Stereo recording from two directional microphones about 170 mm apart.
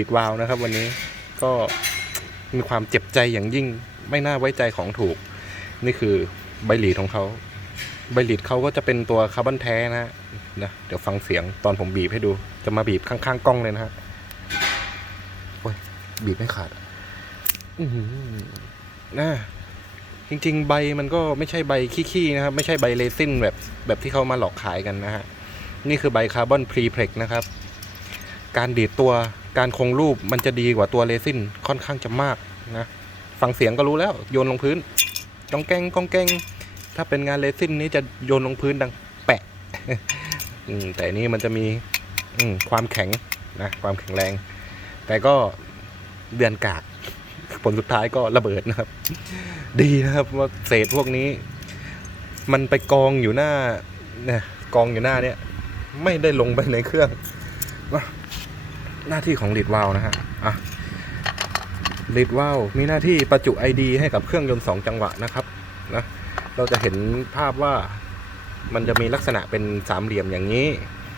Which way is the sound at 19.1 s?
5° right (ahead or behind).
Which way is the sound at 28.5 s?
5° right (ahead or behind).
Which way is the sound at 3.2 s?
5° right (ahead or behind).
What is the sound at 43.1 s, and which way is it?
Speech, centre (ahead or behind).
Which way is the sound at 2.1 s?
Centre (ahead or behind).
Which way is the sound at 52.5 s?
5° right (ahead or behind).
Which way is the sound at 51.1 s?
Centre (ahead or behind).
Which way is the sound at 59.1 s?
10° right (ahead or behind).